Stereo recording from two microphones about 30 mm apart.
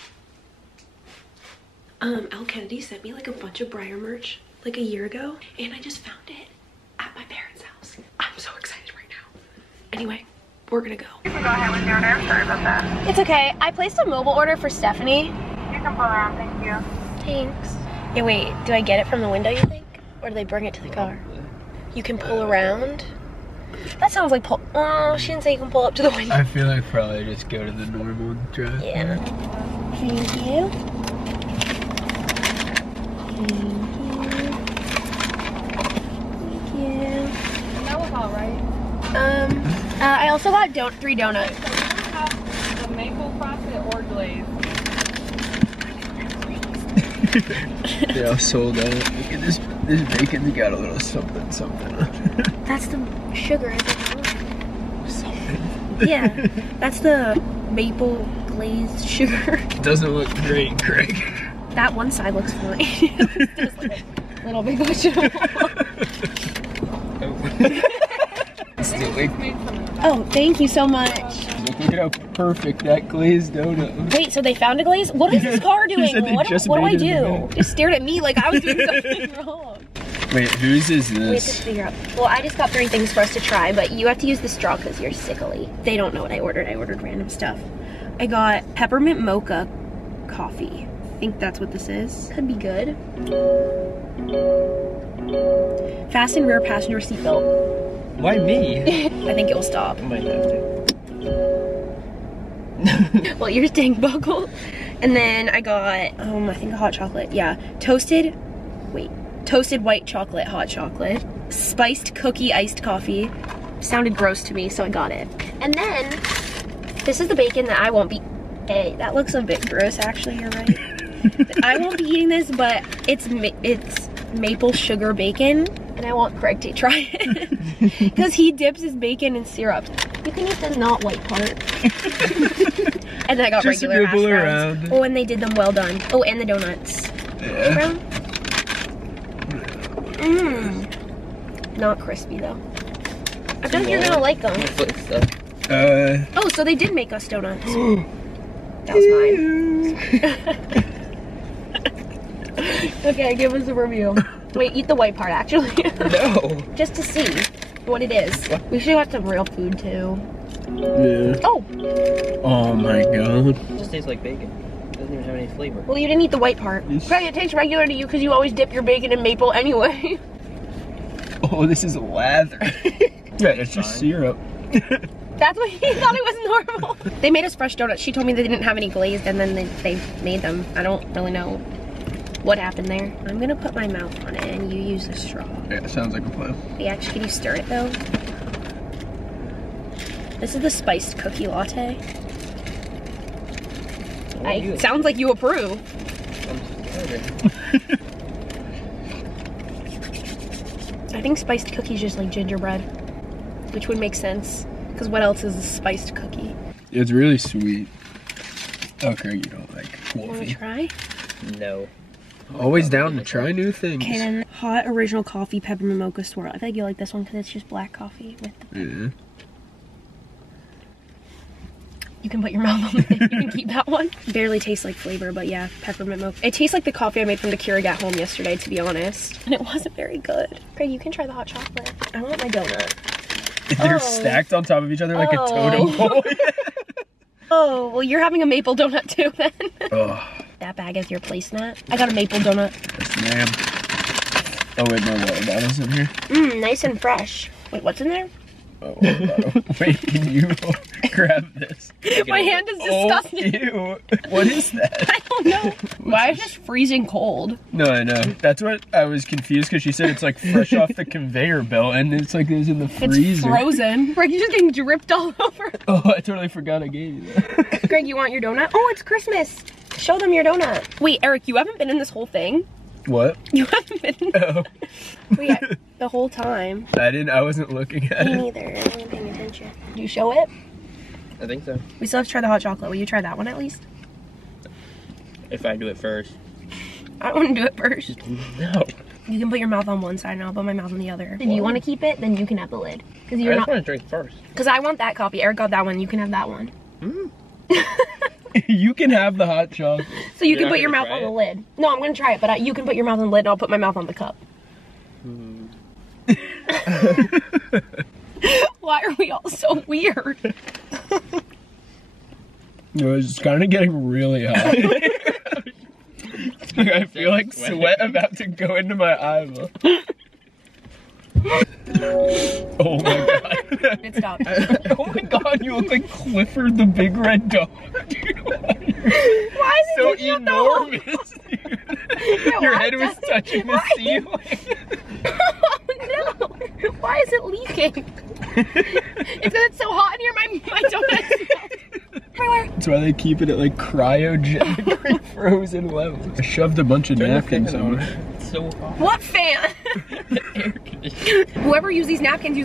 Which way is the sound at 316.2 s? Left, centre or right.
Left.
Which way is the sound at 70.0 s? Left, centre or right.
Centre.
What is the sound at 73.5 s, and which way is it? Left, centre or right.
Speech, centre.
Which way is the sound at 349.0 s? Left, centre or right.
Centre.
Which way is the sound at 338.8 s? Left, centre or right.
Centre.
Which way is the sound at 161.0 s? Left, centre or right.
Left.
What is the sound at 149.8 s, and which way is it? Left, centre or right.
Speech, centre.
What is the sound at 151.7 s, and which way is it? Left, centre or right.
Vehicle, centre.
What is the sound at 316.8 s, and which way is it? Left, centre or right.
Speech, centre.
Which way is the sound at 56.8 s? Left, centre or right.
Centre.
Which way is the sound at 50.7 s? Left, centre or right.
Left.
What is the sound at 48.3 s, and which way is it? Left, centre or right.
Speech, centre.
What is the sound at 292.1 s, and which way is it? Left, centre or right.
A woman's voice, centre.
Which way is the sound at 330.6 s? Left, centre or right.
Centre.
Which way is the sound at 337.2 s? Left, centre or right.
Right.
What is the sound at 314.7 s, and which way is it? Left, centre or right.
Snicker, centre.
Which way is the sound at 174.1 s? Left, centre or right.
Centre.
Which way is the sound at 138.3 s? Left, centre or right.
Left.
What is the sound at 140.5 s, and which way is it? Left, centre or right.
Speech, centre.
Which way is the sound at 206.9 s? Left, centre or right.
Centre.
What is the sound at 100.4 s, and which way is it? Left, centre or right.
Music, centre.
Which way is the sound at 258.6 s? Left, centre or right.
Left.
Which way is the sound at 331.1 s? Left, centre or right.
Left.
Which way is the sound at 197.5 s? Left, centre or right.
Centre.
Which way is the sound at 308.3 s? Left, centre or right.
Centre.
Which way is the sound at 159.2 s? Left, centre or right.
Centre.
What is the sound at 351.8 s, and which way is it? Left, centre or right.
A woman's voice, right.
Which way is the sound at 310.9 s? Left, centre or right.
Centre.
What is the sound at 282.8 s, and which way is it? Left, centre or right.
A woman's voice, centre.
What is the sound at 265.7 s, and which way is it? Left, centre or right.
Speech, centre.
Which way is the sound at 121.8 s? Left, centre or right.
Centre.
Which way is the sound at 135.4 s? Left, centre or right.
Centre.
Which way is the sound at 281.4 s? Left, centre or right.
Centre.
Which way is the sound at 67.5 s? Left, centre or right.
Centre.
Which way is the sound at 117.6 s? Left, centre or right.
Centre.